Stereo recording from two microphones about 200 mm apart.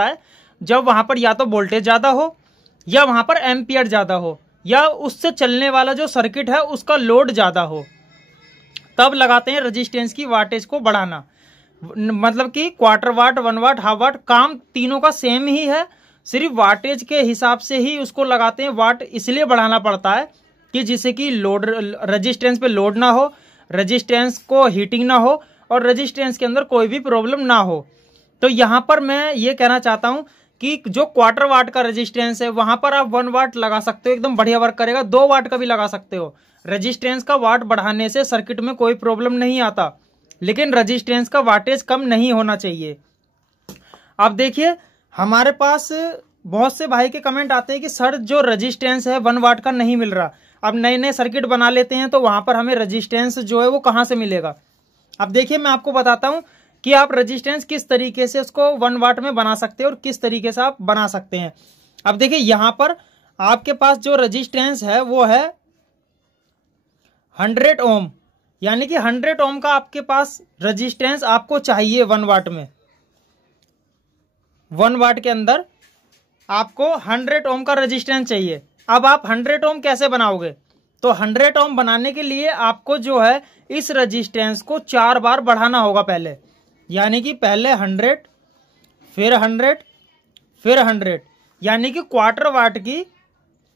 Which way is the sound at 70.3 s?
10° right (ahead or behind).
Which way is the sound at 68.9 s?
5° right (ahead or behind).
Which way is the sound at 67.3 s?
25° right (ahead or behind).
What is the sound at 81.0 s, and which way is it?
Speech, 20° right (ahead or behind).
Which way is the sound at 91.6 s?
5° right (ahead or behind).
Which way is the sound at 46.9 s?
10° right (ahead or behind).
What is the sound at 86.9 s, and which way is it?
Speech, 25° right (ahead or behind).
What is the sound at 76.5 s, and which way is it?
Speech, 5° right (ahead or behind).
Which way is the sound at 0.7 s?
Centre (ahead or behind).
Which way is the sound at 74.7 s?
30° right (ahead or behind).